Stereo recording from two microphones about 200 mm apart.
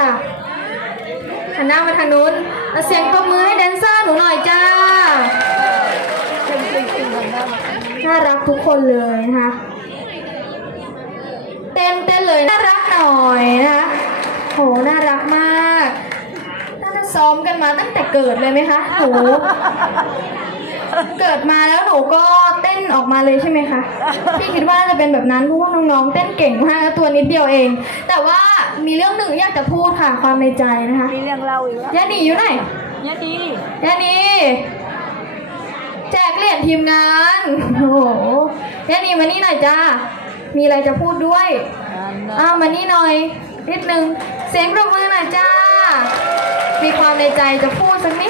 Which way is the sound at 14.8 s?
40° left (ahead or behind).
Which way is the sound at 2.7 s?
50° left (ahead or behind).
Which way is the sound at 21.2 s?
40° left (ahead or behind).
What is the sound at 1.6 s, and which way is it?
A woman's voice, 50° left (ahead or behind).